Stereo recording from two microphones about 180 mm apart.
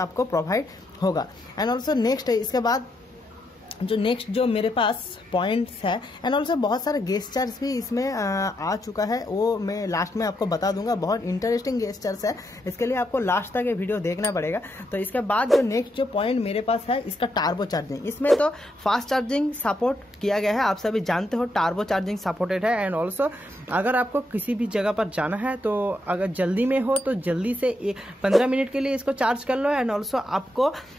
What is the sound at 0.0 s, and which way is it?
A woman's voice, 15° left (ahead or behind).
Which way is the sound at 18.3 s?
5° left (ahead or behind).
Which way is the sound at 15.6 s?
20° left (ahead or behind).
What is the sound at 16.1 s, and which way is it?
A woman's voice, 30° left (ahead or behind).